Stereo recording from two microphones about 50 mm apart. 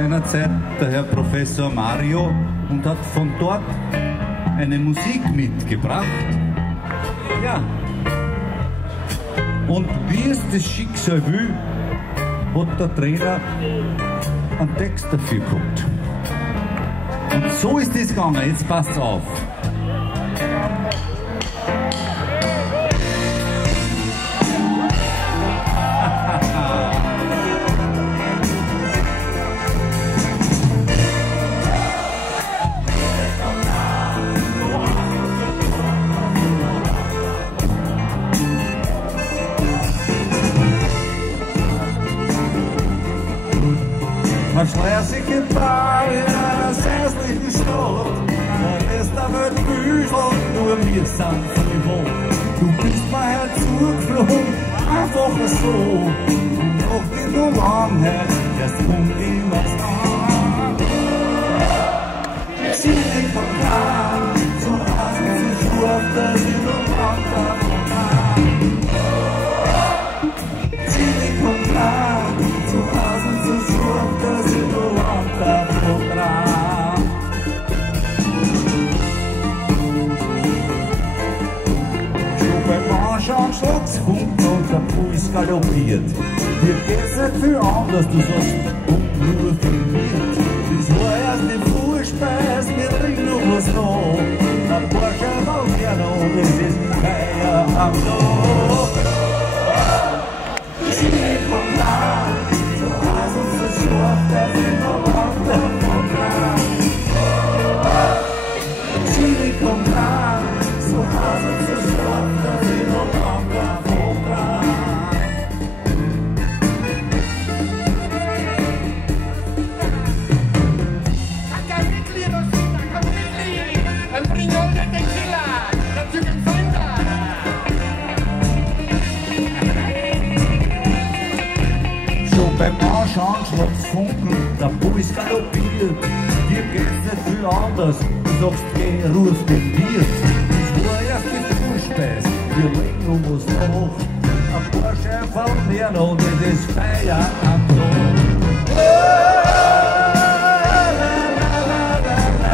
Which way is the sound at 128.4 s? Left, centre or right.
Left.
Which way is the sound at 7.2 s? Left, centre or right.
Left.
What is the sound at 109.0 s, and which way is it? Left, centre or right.
Music, left.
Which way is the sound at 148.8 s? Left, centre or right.
Centre.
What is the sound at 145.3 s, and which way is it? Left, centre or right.
Music, left.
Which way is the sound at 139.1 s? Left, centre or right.
Left.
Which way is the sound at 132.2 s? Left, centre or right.
Left.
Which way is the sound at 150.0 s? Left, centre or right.
Left.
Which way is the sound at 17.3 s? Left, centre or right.
Left.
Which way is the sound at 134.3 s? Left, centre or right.
Left.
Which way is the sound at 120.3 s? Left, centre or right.
Left.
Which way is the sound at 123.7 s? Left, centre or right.
Left.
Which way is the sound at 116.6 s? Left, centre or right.
Left.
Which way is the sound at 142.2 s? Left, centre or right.
Left.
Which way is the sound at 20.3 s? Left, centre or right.
Left.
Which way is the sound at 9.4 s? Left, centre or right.
Left.